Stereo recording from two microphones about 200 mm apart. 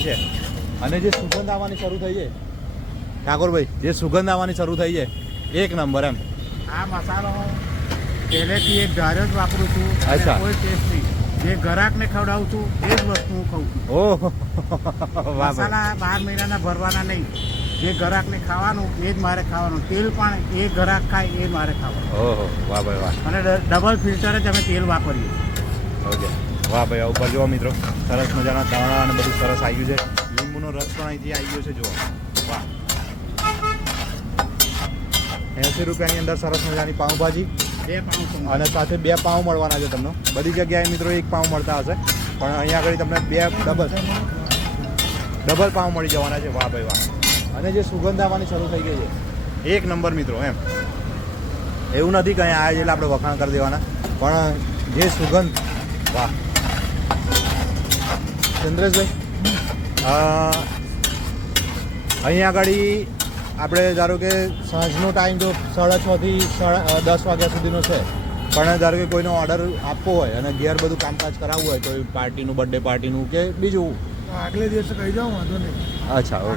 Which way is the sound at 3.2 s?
20° right (ahead or behind).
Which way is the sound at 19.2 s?
15° left (ahead or behind).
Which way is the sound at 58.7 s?
20° right (ahead or behind).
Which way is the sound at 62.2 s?
10° right (ahead or behind).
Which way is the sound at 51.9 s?
10° right (ahead or behind).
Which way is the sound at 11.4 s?
10° left (ahead or behind).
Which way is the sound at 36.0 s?
15° right (ahead or behind).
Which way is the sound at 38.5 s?
25° right (ahead or behind).